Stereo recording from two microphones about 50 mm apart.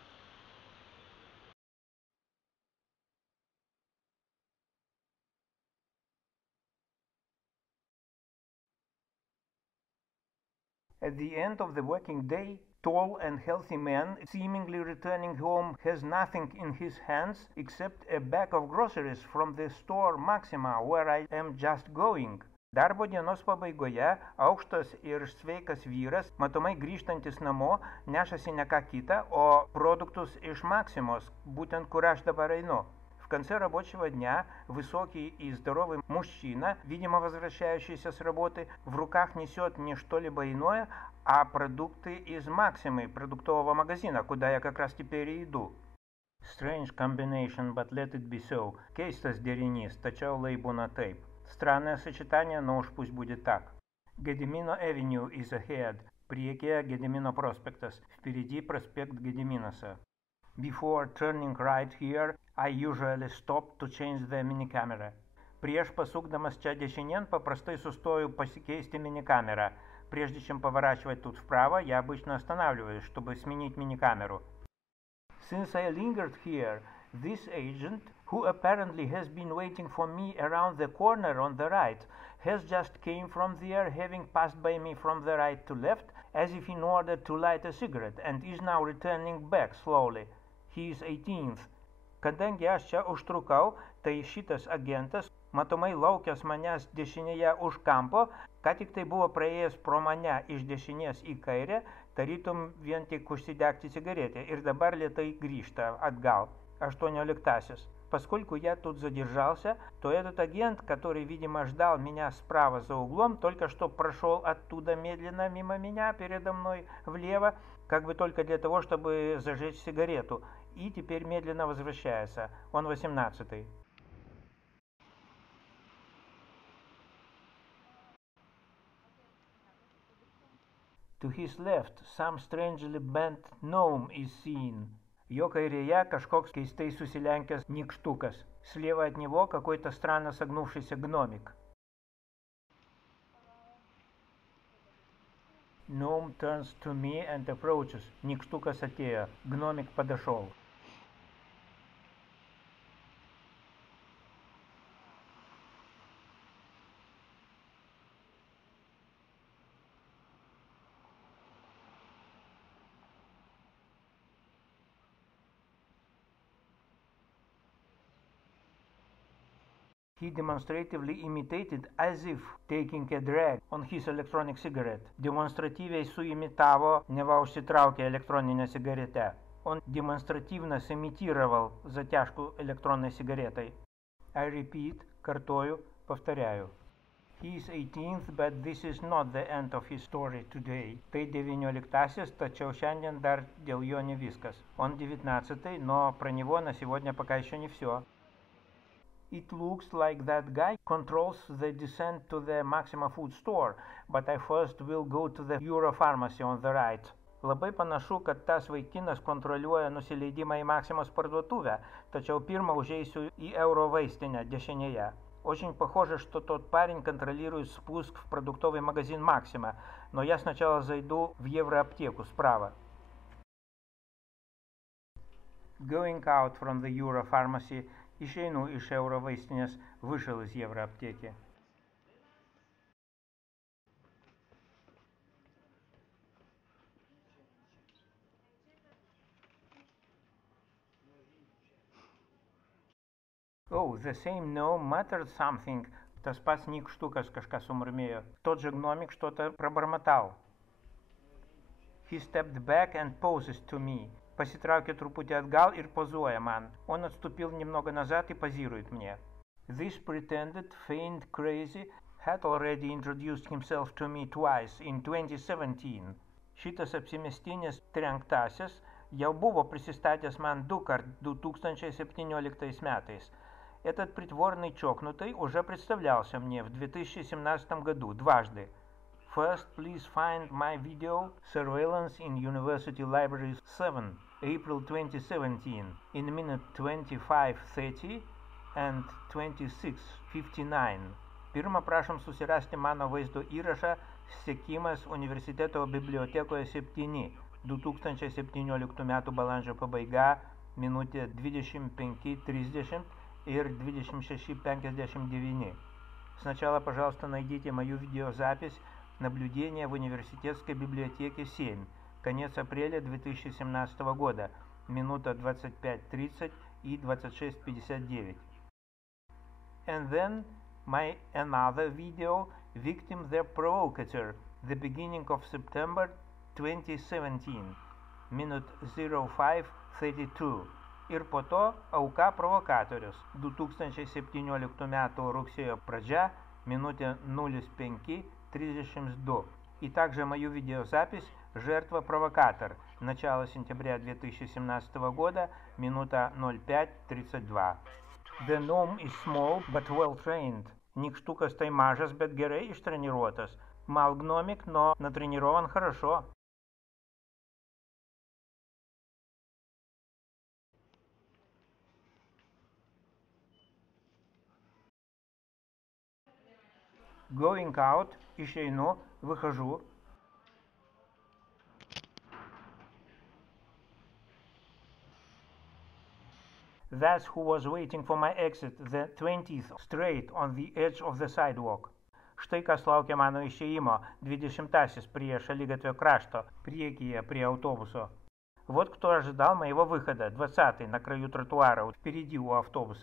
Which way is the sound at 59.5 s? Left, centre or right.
Centre.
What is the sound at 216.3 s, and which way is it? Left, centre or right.
A man's voice, centre.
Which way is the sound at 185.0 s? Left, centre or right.
Centre.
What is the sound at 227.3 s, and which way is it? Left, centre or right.
Speech, right.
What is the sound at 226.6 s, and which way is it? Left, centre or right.
Speech, right.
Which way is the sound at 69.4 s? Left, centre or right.
Centre.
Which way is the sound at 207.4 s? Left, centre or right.
Centre.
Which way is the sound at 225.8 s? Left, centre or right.
Right.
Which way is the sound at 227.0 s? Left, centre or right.
Centre.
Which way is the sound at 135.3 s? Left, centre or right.
Centre.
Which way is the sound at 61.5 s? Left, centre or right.
Centre.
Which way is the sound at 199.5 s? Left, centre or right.
Centre.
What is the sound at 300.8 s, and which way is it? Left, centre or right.
A man's voice, centre.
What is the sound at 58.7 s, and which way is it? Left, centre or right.
Speech, centre.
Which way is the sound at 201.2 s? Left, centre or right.
Right.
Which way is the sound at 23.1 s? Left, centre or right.
Centre.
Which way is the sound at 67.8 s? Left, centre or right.
Centre.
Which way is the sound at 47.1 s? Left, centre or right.
Centre.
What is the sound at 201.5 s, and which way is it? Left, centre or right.
Speech, centre.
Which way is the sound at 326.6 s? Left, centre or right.
Centre.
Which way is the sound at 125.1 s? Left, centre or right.
Centre.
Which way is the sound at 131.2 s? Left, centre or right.
Centre.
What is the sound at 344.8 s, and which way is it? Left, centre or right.
A man's voice, centre.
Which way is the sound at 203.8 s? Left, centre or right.
Centre.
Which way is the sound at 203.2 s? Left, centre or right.
Centre.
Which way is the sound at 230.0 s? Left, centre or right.
Centre.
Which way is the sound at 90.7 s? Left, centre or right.
Centre.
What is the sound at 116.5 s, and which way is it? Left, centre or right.
A man's voice, centre.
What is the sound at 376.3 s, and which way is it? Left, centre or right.
Speech, centre.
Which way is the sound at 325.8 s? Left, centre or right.
Centre.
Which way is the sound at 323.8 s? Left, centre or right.
Centre.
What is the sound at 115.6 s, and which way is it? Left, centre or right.
Music, centre.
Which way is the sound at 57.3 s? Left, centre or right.
Centre.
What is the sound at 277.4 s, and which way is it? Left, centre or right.
Speech, centre.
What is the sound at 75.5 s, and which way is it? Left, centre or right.
A man's voice, centre.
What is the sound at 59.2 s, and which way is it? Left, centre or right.
Speech, right.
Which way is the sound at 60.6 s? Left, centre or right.
Right.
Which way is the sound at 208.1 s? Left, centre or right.
Centre.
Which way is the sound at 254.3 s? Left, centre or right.
Centre.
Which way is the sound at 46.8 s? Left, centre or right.
Centre.